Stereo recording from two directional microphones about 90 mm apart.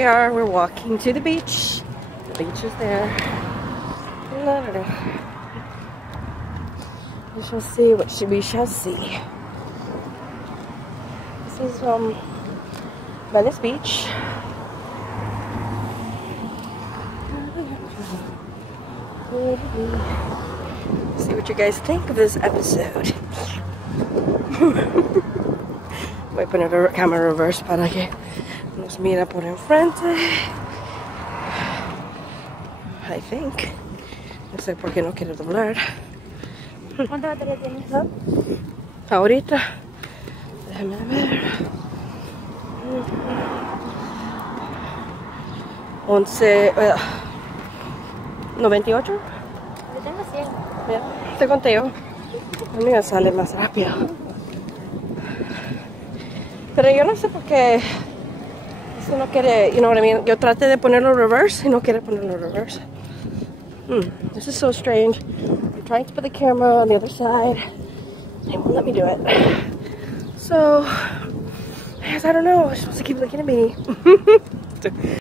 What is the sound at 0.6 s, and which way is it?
Speech, 15° left (ahead or behind).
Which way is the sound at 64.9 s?
20° left (ahead or behind).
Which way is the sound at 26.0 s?
5° right (ahead or behind).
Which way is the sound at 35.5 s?
5° right (ahead or behind).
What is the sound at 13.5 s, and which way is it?
Speech, 10° left (ahead or behind).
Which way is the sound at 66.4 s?
35° left (ahead or behind).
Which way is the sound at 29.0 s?
5° right (ahead or behind).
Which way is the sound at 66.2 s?
20° left (ahead or behind).